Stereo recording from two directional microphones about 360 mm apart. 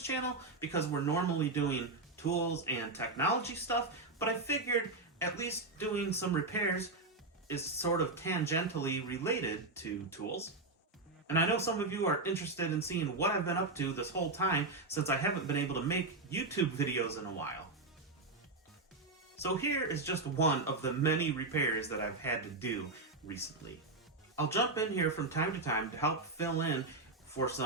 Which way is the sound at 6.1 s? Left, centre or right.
Centre.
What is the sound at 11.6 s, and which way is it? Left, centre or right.
Speech, centre.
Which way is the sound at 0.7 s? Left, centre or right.
Centre.